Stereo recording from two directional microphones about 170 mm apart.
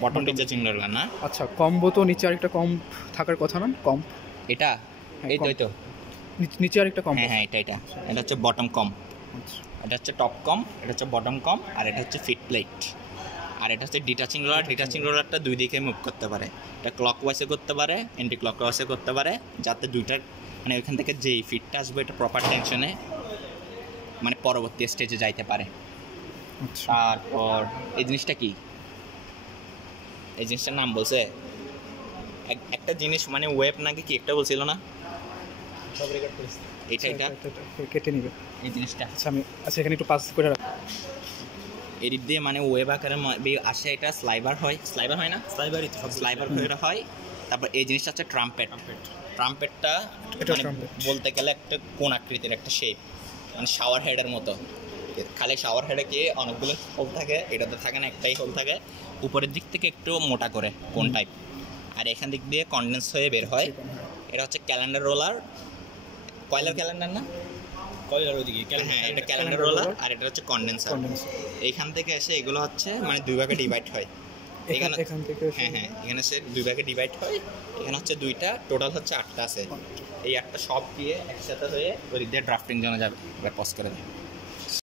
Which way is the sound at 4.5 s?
60° right (ahead or behind).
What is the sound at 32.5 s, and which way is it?
Speech, 40° right (ahead or behind).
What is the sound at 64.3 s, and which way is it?
Speech, 45° right (ahead or behind).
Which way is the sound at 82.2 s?
50° right (ahead or behind).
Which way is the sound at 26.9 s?
60° right (ahead or behind).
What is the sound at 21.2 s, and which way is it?
Speech, 50° right (ahead or behind).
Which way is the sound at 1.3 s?
5° left (ahead or behind).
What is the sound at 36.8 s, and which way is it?
Speech, 50° right (ahead or behind).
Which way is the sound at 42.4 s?
55° right (ahead or behind).